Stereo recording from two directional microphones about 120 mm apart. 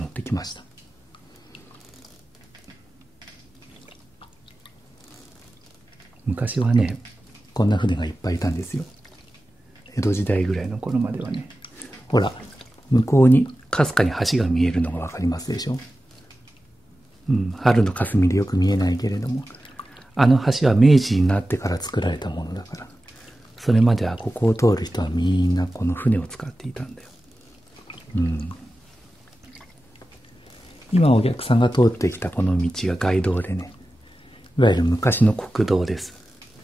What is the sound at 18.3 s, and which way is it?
Speech, 30° left (ahead or behind).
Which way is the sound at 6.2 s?
15° right (ahead or behind).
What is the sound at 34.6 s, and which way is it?
Speech, 35° left (ahead or behind).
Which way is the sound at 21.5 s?
30° left (ahead or behind).